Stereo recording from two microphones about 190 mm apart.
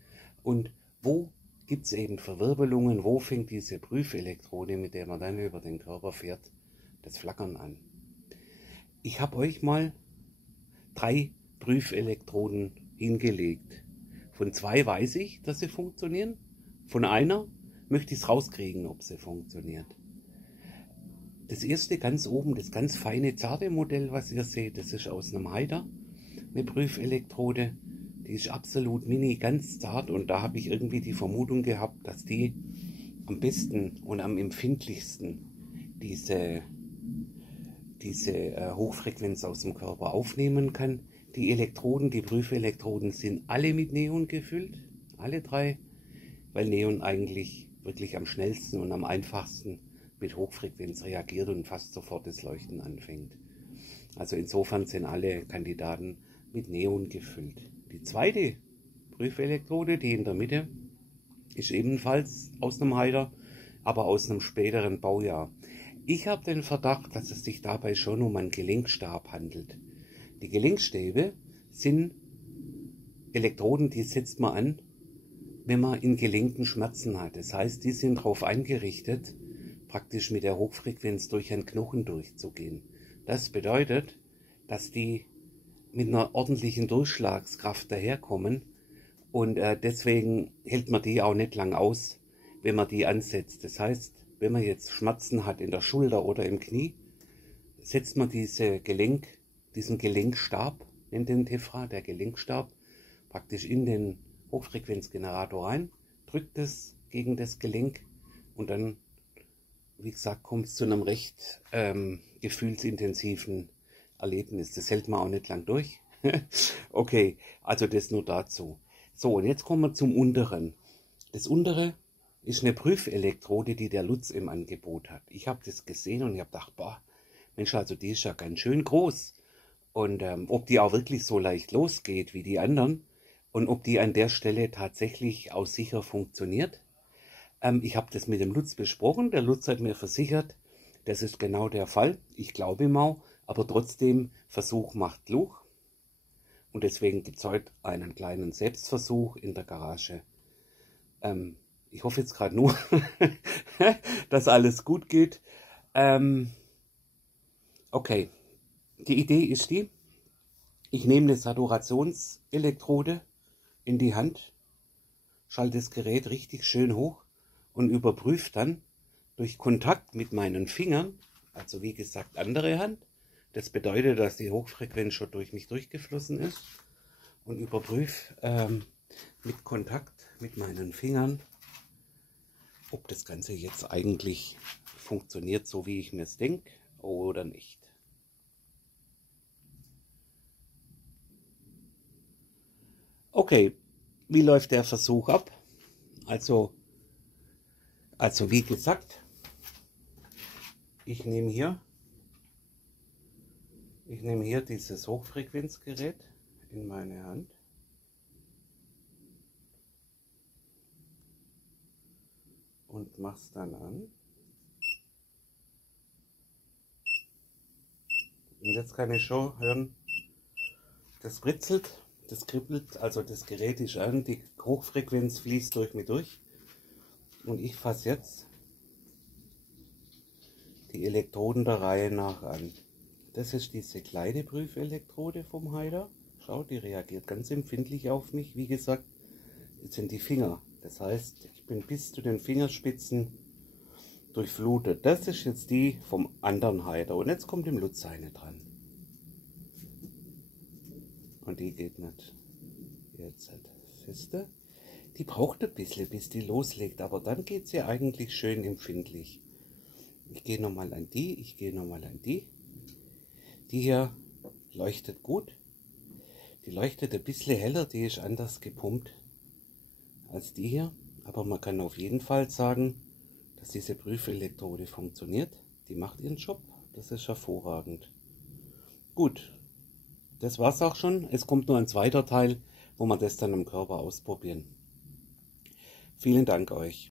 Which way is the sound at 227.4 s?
25° left (ahead or behind).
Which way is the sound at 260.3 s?
25° left (ahead or behind).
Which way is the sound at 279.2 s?
30° left (ahead or behind).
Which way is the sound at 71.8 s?
15° right (ahead or behind).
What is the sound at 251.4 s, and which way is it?
Speech, 25° left (ahead or behind).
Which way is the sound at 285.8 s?
30° left (ahead or behind).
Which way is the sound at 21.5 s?
15° right (ahead or behind).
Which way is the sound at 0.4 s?
15° right (ahead or behind).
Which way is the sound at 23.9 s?
10° right (ahead or behind).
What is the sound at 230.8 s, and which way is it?
Speech, 20° left (ahead or behind).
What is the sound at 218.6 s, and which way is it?
Speech, 5° left (ahead or behind).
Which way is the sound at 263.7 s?
25° left (ahead or behind).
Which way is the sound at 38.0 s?
10° right (ahead or behind).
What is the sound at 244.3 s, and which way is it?
Speech, 20° left (ahead or behind).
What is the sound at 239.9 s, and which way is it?
Speech, 20° left (ahead or behind).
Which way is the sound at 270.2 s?
25° left (ahead or behind).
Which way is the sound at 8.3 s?
15° right (ahead or behind).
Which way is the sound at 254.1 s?
25° left (ahead or behind).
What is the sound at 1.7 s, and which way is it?
Speech, 15° right (ahead or behind).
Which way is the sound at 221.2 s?
10° left (ahead or behind).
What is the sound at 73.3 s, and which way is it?
Speech, 15° right (ahead or behind).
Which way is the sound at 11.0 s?
15° right (ahead or behind).